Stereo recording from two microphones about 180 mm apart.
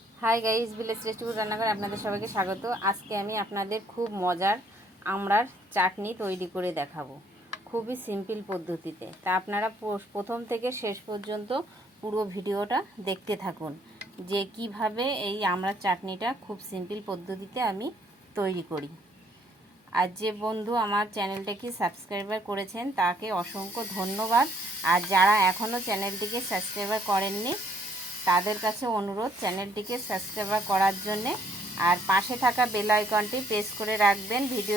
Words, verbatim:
Hi guys, village restaurant রান্নাঘরে আপনাদের সবাইকে স্বাগত। আজকে আমি আপনাদের খুব মজার আমড়ার চাটনি তৈরি করে দেখাবো, খুবই সিম্পল পদ্ধতিতে। তা আপনারা প্রথম থেকে শেষ পর্যন্ত পুরো ভিডিওটা দেখতে থাকুন যে কিভাবে এই আমড়ার চাটনিটা খুব সিম্পল পদ্ধতিতে আমি তৈরি করি। আর যে বন্ধু আমার চ্যানেলটাকে সাবস্ক্রাইবার করেছেন তাকে অসংখ্য ধন্যবাদ। আর যারা এখনও চ্যানেলটিকে সাবস্ক্রাইবার করেননি তাদের কাছে অনুরোধ চ্যানেলটিকে সাবস্ক্রাইব করার জন্যে, আর পাশে থাকা বেল আইকনটি প্রেস করে রাখবেন ভিডিও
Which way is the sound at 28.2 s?
15° right (ahead or behind).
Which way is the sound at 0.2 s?
15° right (ahead or behind).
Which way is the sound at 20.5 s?
20° right (ahead or behind).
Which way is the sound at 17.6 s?
20° right (ahead or behind).